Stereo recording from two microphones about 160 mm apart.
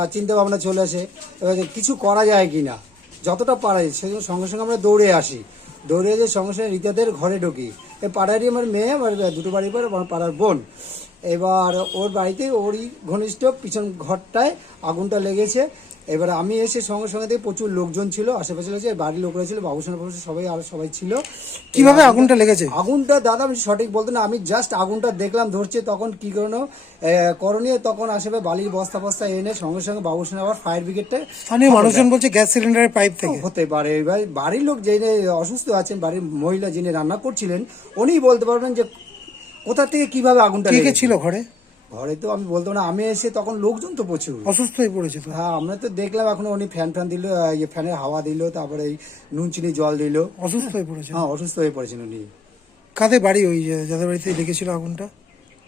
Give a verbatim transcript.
চিন্তা ভাবনা চলে আসে এবার কিছু করা যায় কিনা, যতটা পারা যায় সেজন্য সঙ্গে সঙ্গে আমরা দৌড়ে আসি। দৌড়ে এসে সঙ্গে সঙ্গে রিতাদের ঘরে ঢুকি। এই পাড়ারই আমার মেয়ে, আমার দুটো বাড়ির পর আমার পাড়ার বোন। এবার ওর বাড়িতে ওরই ঘনিষ্ঠ পিছন ঘরটায় আগুনটা লেগেছে। এবার আমি এসে সঙ্গে সঙ্গে দেখি প্রচুর লোকজন ছিল, আশেপাশে লেগেছে, বাড়ির লোকরা ছিল, বাবুসোনা বাবুসোনা সবাই আরো সবাই ছিল। কিভাবে আগুনটা লেগেছে? আগুনটা দাদা আমি সঠিক বলতে না, আমি জাস্ট আগুনটা দেখলাম ধরছে, তখন কি করণীয় করণীয় তখন আশেপাশে বালির বস্তা বস্তা এনে সঙ্গে সঙ্গে বাবুসোনা আবার ফায়ার ব্রিগেডটা। স্থানীয় মানুষজন বলছে গ্যাস সিলিন্ডারের পাইপ থেকে হতে পারে। এবার বাড়ির লোক যিনি অসুস্থ আছেন, বাড়ির মহিলা যিনি রান্না করছিলেন উনি বলতে পারবেন যে কোথা থেকে কিভাবে আগুনটা লেগেছিল। ঘরে ঘরে তো আমি বলতো না, আমি এসে তখন লোকজন তো প্রচুর অসুস্থ হয়ে পড়েছে। হ্যাঁ আমরা তো দেখলাম, এখন উনি ফ্যান ফ্যান দিল, ফ্যানের হাওয়া দিল, তারপরে এই নুন চিনি জল দিল, অসুস্থ হয়ে পড়েছে। হ্যাঁ অসুস্থ হয়ে পড়েছেন উনি। কাদের বাড়ি ওই যাদের বাড়িতে লেগেছিল আগুনটা?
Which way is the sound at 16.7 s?
40° right (ahead or behind).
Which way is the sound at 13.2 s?
15° right (ahead or behind).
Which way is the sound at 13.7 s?
35° right (ahead or behind).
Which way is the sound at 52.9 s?
5° right (ahead or behind).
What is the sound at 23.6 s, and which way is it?
Speech, 40° right (ahead or behind).